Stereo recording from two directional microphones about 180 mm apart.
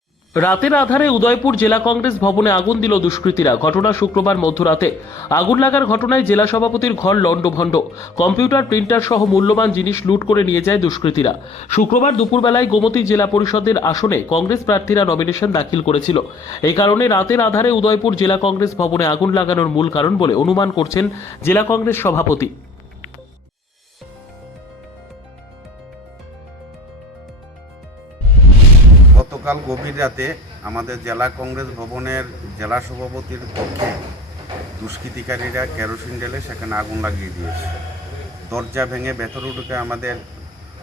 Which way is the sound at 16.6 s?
20° left (ahead or behind).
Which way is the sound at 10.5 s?
15° left (ahead or behind).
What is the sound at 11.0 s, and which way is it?
Speech, 25° left (ahead or behind).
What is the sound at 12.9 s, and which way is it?
A man's voice, 15° left (ahead or behind).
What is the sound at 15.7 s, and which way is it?
Speech, 30° left (ahead or behind).